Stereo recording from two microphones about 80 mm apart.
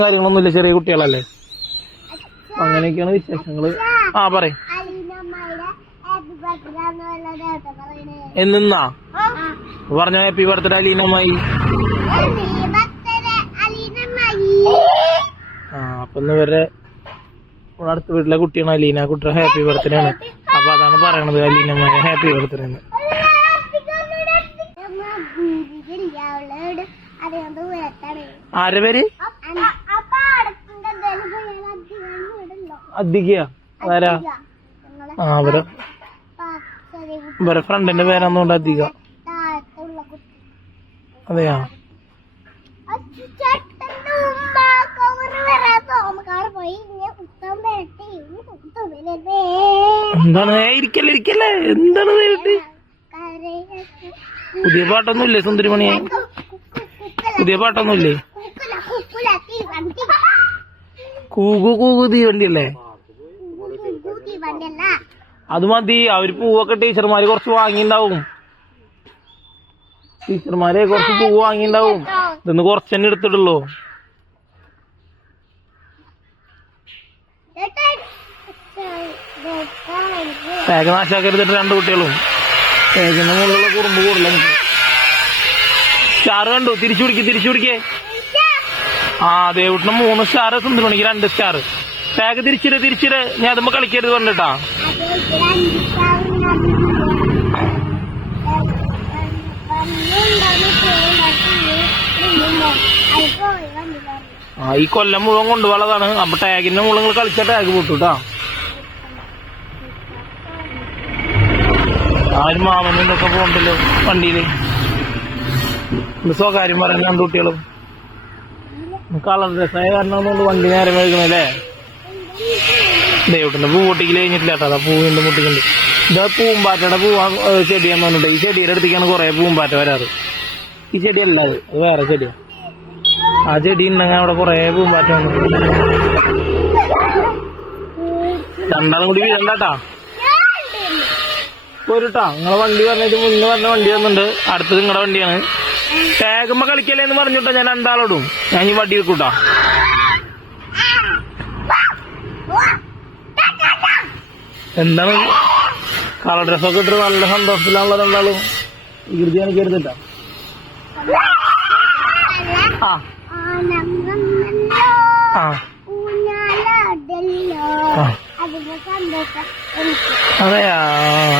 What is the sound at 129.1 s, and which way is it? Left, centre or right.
A man's voice, left.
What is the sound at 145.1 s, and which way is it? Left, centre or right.
Speech, centre.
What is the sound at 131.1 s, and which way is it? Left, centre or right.
Speech, left.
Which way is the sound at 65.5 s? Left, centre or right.
Left.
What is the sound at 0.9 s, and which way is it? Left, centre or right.
A man's voice, left.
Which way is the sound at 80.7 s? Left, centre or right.
Left.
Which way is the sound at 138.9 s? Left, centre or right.
Left.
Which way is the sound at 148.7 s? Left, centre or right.
Left.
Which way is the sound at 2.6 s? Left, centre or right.
Centre.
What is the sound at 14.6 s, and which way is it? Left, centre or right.
Fowl, centre.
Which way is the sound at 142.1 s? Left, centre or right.
Centre.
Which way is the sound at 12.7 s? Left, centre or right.
Centre.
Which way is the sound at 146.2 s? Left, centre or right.
Left.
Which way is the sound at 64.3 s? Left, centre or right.
Centre.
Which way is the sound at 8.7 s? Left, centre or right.
Left.